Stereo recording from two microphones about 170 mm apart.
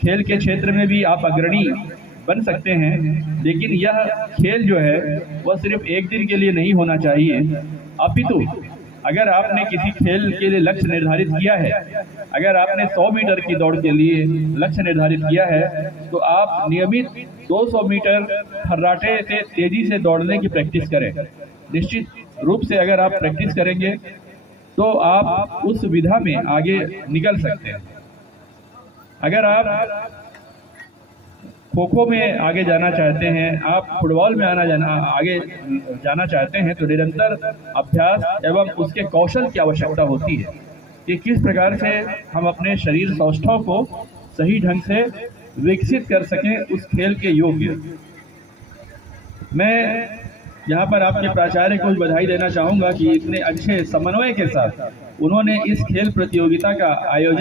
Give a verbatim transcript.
खेल के क्षेत्र में भी आप अग्रणी बन सकते हैं, लेकिन यह खेल जो है वह सिर्फ एक दिन के लिए नहीं होना चाहिए। अपितु अगर आपने किसी खेल के लिए लक्ष्य निर्धारित किया है, अगर आपने सौ मीटर की दौड़ के लिए लक्ष्य निर्धारित किया है, तो आप नियमित दो सौ मीटर फर्राटे से तेजी से दौड़ने की प्रैक्टिस करें। निश्चित रूप से अगर आप प्रैक्टिस करेंगे तो आप उस विधा में आगे निकल सकते हैं। अगर आप खो खो में आगे जाना चाहते हैं, आप फुटबॉल में आना जाना आगे जाना चाहते हैं, तो निरंतर अभ्यास एवं उसके कौशल की आवश्यकता होती है कि किस प्रकार से हम अपने शरीर सौष्ठव को सही ढंग से विकसित कर सकें उस खेल के योग्य। मैं यहाँ पर आपके प्राचार्य को बधाई देना चाहूँगा कि इतने अच्छे समन्वय के साथ उन्होंने इस खेल प्रतियोगिता का आयोजन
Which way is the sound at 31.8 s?
55° right (ahead or behind).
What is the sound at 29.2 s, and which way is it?
A man's voice, 55° right (ahead or behind).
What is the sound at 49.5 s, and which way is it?
A man's voice, 50° right (ahead or behind).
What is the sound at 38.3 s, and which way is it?
A man's voice, 55° right (ahead or behind).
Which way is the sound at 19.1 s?
50° right (ahead or behind).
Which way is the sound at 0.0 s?
45° right (ahead or behind).